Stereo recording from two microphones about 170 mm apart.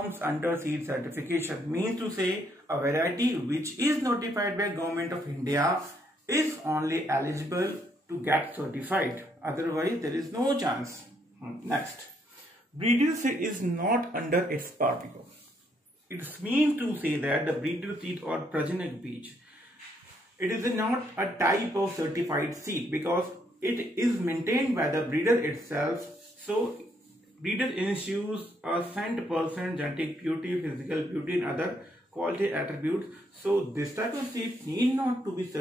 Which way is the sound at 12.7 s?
45° right (ahead or behind).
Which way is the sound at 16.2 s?
10° right (ahead or behind).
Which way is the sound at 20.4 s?
15° right (ahead or behind).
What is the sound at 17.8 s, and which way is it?
Speech, 5° right (ahead or behind).